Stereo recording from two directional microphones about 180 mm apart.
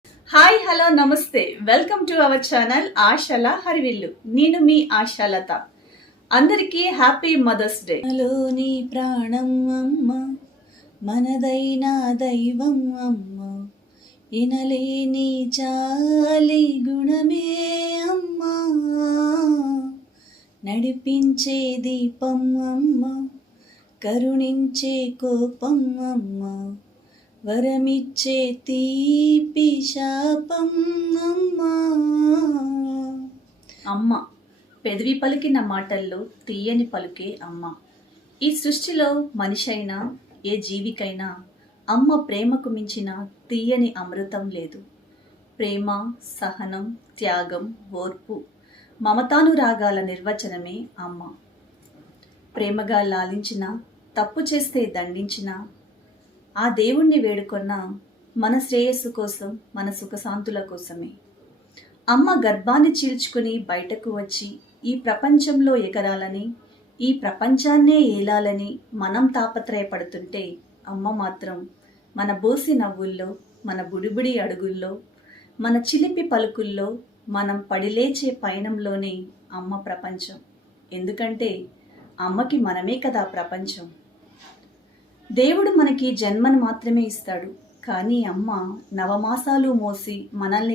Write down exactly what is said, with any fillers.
Hi hello నమస్తే, welcome to our channel ఆశల హరివిల్లు. నేను మీ ఆశాలత. అందరికీ హ్యాపీ మదర్స్ డే. మనలోని ప్రాణం అమ్మ, మనదైన దైవం అమ్మ, ఎనలేని చాలి గుణమే అమ్మ, నడిపించే దీపం అమ్మ, కరుణించే కోపం అమ్మ, వరమిచ్చే తీపి శాపం అమ్మ. అమ్మ పెదవి పలికిన మాటల్లో తీయని పలుకే అమ్మ. ఈ సృష్టిలో మనిషి అయినా ఏ జీవికైనా అమ్మ ప్రేమకు మించిన తీయని అమృతం లేదు. ప్రేమ, సహనం, త్యాగం, ఓర్పు, మమతానురాగాల నిర్వచనమే అమ్మ. ప్రేమగా లాలించిన, తప్పు చేస్తే దండించిన, ఆ దేవుణ్ణి వేడుకొన్న మన శ్రేయస్సు కోసం, మన సుఖశాంతుల కోసమే. అమ్మ గర్భాన్ని చీల్చుకుని బయటకు వచ్చి ఈ ప్రపంచంలో ఎగరాలని, ఈ ప్రపంచాన్నే ఏలాలని మనం తాపత్రయపడుతుంటే, అమ్మ మాత్రం మన బోసి నవ్వుల్లో, మన బుడిబుడి అడుగుల్లో, మన చిలిపి పలుకుల్లో, మనం పడిలేచే పయనంలోనే అమ్మ ప్రపంచం. ఎందుకంటే అమ్మకి మనమే కదా ప్రపంచం. దేవుడు మనకి జన్మను మాత్రమే ఇస్తాడు, కానీ అమ్మ నవమాసాలు మోసి మనల్ని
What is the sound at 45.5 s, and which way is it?
A woman's voice, 30° left (ahead or behind).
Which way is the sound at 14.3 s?
25° left (ahead or behind).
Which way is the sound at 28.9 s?
60° left (ahead or behind).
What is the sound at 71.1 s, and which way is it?
Speech, 30° left (ahead or behind).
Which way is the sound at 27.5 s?
20° left (ahead or behind).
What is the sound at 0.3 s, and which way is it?
A woman's voice, 30° left (ahead or behind).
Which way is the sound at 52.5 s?
30° left (ahead or behind).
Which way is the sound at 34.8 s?
25° left (ahead or behind).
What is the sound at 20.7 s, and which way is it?
A woman's voice, 20° left (ahead or behind).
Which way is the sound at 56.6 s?
30° left (ahead or behind).